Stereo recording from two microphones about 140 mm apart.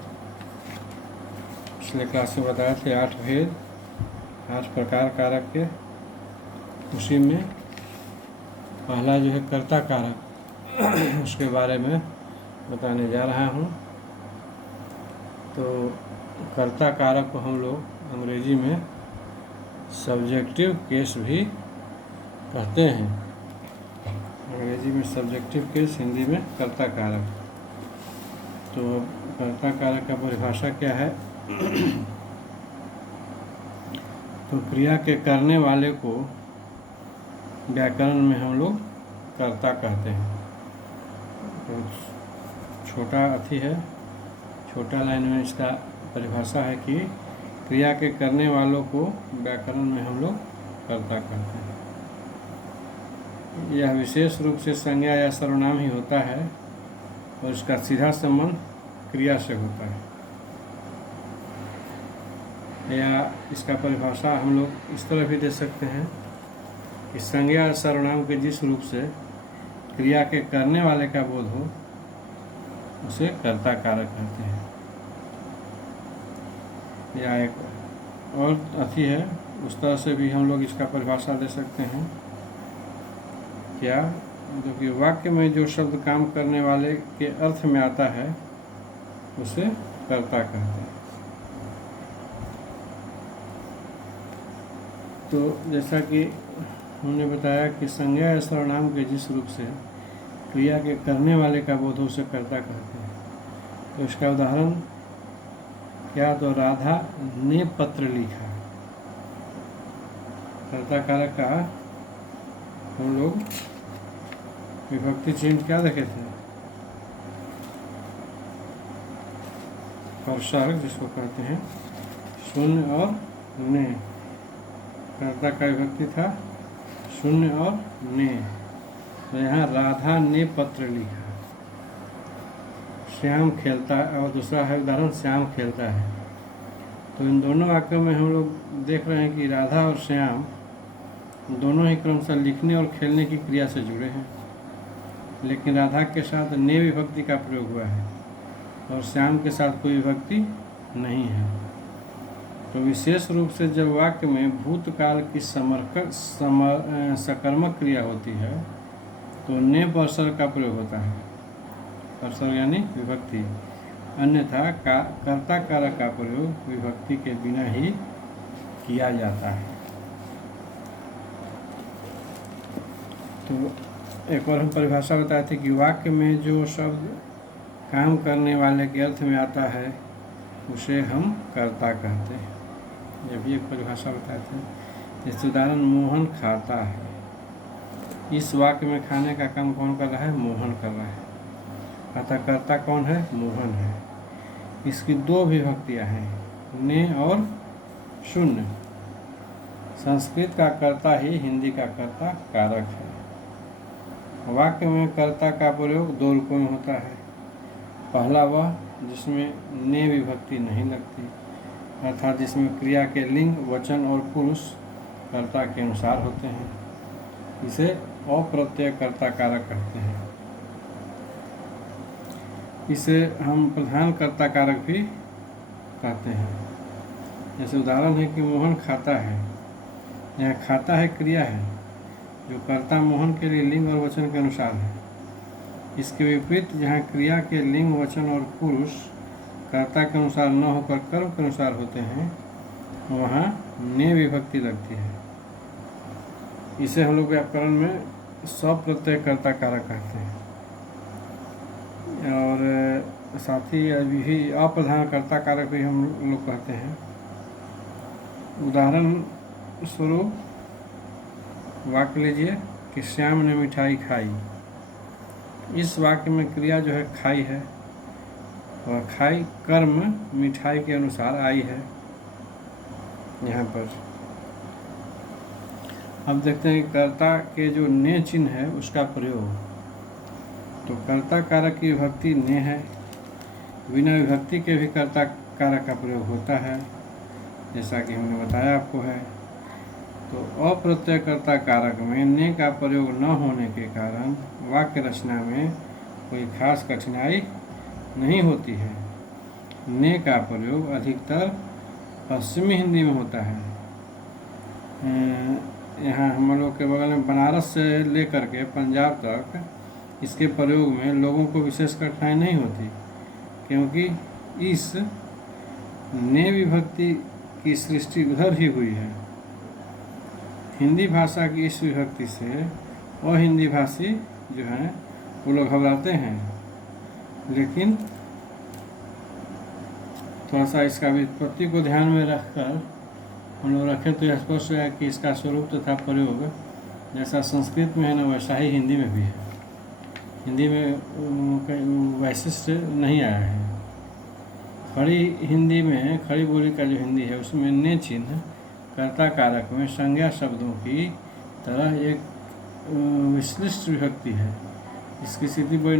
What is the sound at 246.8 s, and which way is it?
Speech, 85° left.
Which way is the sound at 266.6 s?
75° left (ahead or behind).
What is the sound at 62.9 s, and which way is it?
Speech, 65° left (ahead or behind).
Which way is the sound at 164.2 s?
75° left (ahead or behind).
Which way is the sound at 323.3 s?
70° left (ahead or behind).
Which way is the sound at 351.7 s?
65° left (ahead or behind).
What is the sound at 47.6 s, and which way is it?
Speech, 55° left (ahead or behind).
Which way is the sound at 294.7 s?
75° left (ahead or behind).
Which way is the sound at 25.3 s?
55° left (ahead or behind).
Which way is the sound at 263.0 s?
90° left.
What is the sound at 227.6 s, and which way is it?
Speech, 80° left.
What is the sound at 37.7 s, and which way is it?
Speech, 60° left (ahead or behind).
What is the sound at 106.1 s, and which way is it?
Speech, 60° left (ahead or behind).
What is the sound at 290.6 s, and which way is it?
Speech, 75° left (ahead or behind).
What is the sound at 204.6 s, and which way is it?
Speech, 65° left (ahead or behind).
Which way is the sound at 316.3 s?
75° left (ahead or behind).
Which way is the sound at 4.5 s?
65° left (ahead or behind).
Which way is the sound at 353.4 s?
75° left (ahead or behind).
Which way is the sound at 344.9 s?
60° left (ahead or behind).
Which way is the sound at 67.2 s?
90° left.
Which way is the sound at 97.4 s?
60° left (ahead or behind).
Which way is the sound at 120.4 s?
70° left (ahead or behind).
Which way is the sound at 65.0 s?
80° left.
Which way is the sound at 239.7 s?
75° left (ahead or behind).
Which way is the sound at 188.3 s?
70° left (ahead or behind).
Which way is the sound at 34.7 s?
60° left (ahead or behind).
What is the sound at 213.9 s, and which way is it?
Speech, 70° left (ahead or behind).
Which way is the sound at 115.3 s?
70° left (ahead or behind).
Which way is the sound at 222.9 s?
75° left (ahead or behind).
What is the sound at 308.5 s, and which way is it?
Speech, 70° left (ahead or behind).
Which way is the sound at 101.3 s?
60° left (ahead or behind).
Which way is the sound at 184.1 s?
85° left.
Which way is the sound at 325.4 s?
75° left (ahead or behind).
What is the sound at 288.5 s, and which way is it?
Speech, 70° left (ahead or behind).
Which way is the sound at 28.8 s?
60° left (ahead or behind).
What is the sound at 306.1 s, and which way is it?
Speech, 65° left (ahead or behind).